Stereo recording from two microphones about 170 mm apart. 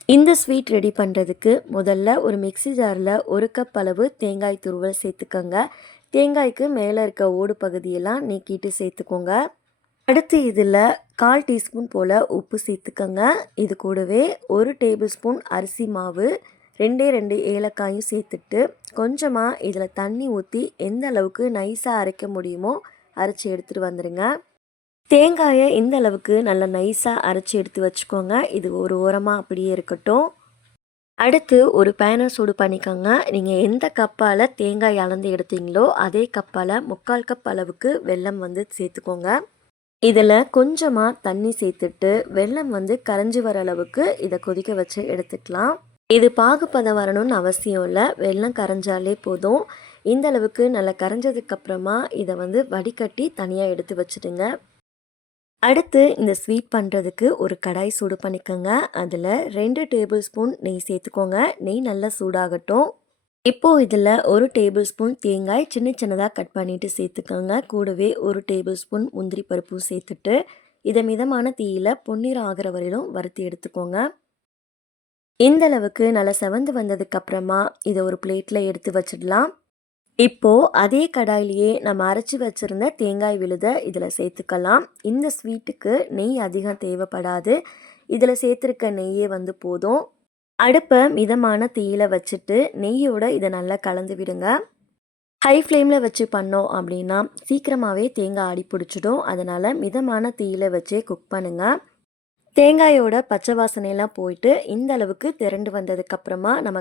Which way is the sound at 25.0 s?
40° left (ahead or behind).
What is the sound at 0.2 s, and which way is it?
Speech, 35° left (ahead or behind).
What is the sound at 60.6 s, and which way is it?
Speech, 35° left (ahead or behind).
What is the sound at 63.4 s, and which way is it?
Speech, 45° left (ahead or behind).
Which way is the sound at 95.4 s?
35° left (ahead or behind).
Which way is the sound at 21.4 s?
25° left (ahead or behind).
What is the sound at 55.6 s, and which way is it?
Speech, 35° left (ahead or behind).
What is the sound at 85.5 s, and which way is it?
Speech, 25° left (ahead or behind).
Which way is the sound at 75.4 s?
30° left (ahead or behind).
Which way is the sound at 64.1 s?
40° left (ahead or behind).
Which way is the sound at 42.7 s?
25° left (ahead or behind).